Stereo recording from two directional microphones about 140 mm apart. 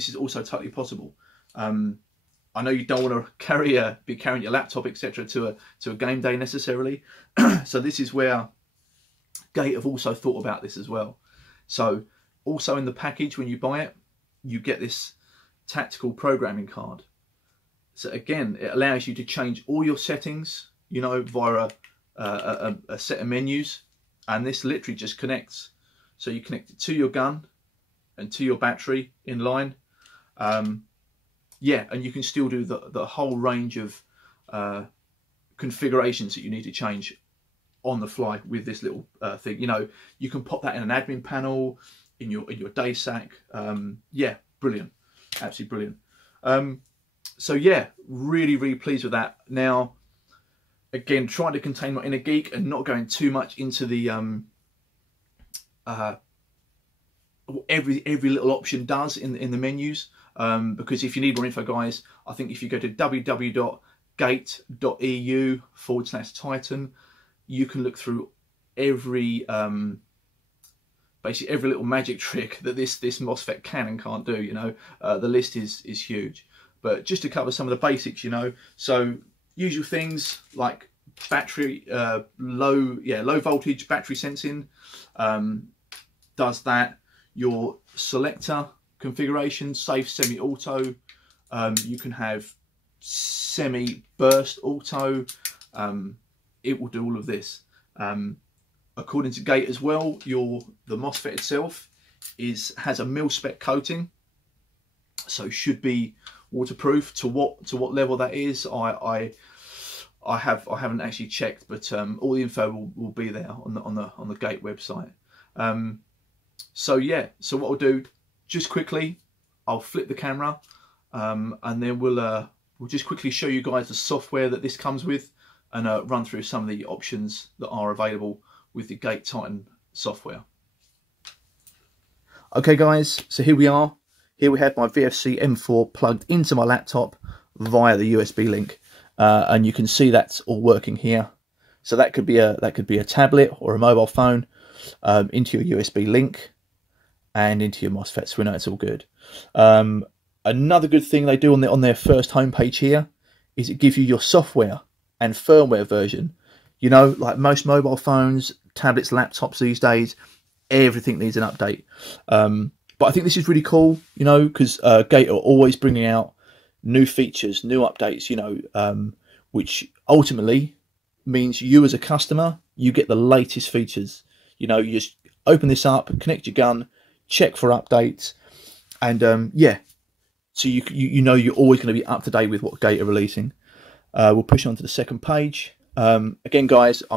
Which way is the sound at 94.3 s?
5° right (ahead or behind).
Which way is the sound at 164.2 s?
45° right (ahead or behind).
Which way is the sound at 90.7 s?
10° left (ahead or behind).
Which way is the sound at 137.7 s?
20° right (ahead or behind).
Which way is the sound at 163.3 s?
30° right (ahead or behind).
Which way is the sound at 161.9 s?
40° right (ahead or behind).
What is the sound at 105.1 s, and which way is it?
Speech, 5° right (ahead or behind).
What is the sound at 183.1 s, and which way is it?
Speech, 60° right (ahead or behind).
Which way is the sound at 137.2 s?
25° right (ahead or behind).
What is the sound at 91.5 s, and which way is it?
Speech, 10° right (ahead or behind).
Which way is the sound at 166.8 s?
55° right (ahead or behind).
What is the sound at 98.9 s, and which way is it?
Speech, 5° right (ahead or behind).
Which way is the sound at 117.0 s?
5° right (ahead or behind).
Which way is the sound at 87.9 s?
10° right (ahead or behind).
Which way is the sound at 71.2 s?
5° right (ahead or behind).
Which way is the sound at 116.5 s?
5° right (ahead or behind).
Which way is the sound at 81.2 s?
5° right (ahead or behind).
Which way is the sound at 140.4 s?
40° right (ahead or behind).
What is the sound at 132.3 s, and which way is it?
Speech, 25° right (ahead or behind).